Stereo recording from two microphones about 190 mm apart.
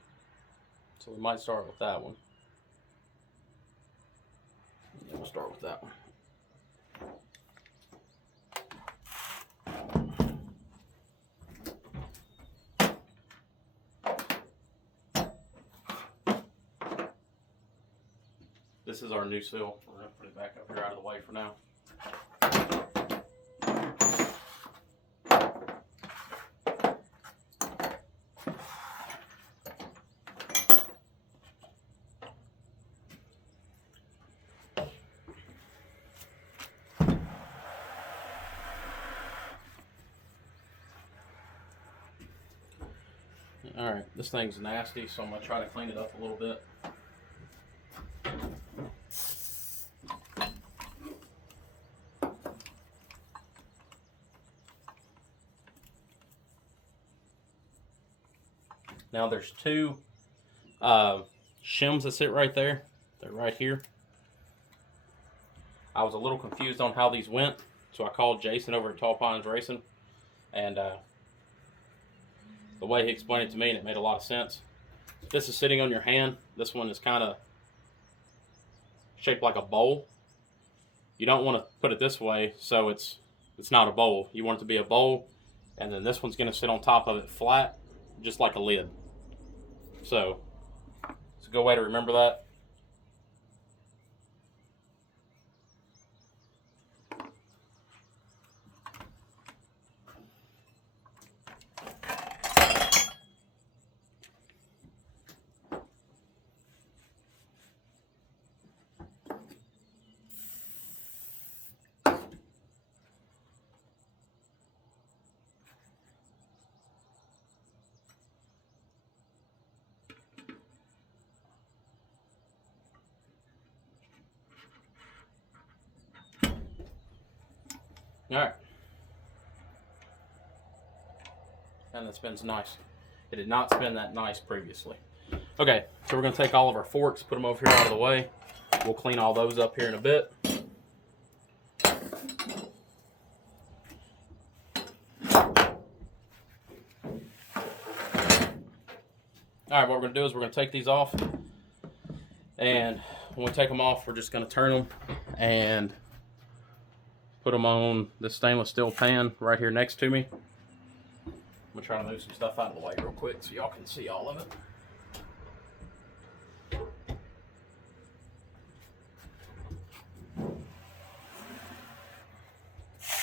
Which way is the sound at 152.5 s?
30° left (ahead or behind).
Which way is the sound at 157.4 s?
25° right (ahead or behind).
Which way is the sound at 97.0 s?
5° left (ahead or behind).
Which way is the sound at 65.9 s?
25° left (ahead or behind).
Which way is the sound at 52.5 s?
10° right (ahead or behind).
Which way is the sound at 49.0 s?
15° left (ahead or behind).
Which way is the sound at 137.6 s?
15° right (ahead or behind).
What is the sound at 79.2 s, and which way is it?
Speech, 30° left (ahead or behind).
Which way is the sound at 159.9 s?
5° left (ahead or behind).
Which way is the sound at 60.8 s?
25° left (ahead or behind).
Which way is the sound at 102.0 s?
5° right (ahead or behind).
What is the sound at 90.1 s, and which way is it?
Speech, 35° left (ahead or behind).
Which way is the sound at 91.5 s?
20° left (ahead or behind).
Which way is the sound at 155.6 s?
20° left (ahead or behind).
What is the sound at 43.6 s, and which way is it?
Speech, 30° left (ahead or behind).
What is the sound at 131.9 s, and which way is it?
Speech, 20° left (ahead or behind).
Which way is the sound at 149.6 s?
30° left (ahead or behind).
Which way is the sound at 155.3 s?
35° left (ahead or behind).